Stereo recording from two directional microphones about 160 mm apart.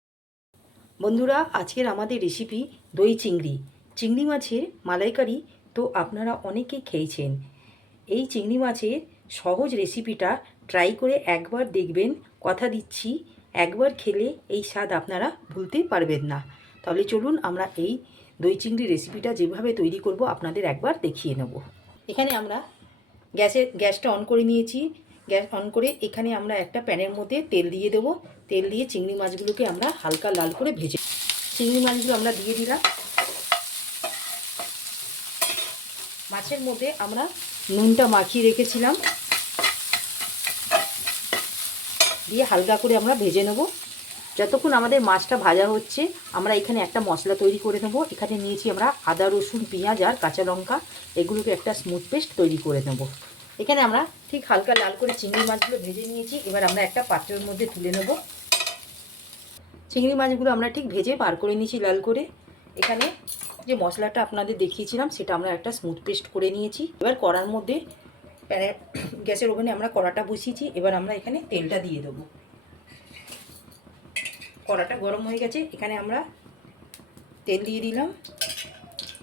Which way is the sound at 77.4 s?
70° left (ahead or behind).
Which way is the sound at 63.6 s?
90° left.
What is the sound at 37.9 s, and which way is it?
Speech, 35° left (ahead or behind).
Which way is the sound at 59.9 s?
20° left (ahead or behind).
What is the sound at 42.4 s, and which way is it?
Sizzle, 50° left (ahead or behind).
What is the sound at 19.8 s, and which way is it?
Speech, 10° left (ahead or behind).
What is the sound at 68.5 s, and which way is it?
Speech, 75° left (ahead or behind).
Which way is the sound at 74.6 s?
90° left.